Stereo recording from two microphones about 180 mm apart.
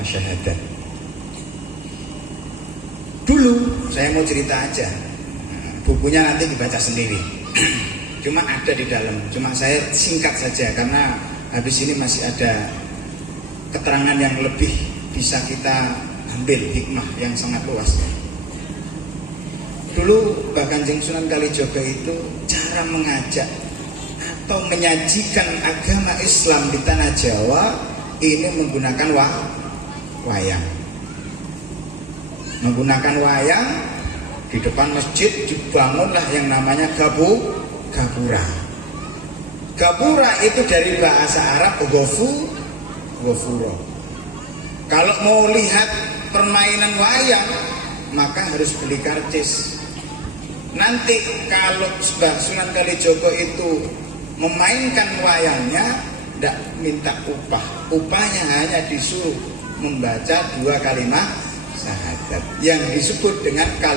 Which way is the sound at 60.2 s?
55° right (ahead or behind).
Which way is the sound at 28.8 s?
55° right (ahead or behind).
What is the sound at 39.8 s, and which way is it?
A man's voice, 55° right (ahead or behind).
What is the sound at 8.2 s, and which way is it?
A man's voice, 55° right (ahead or behind).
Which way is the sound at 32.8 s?
55° right (ahead or behind).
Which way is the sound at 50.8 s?
55° right (ahead or behind).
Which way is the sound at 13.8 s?
55° right (ahead or behind).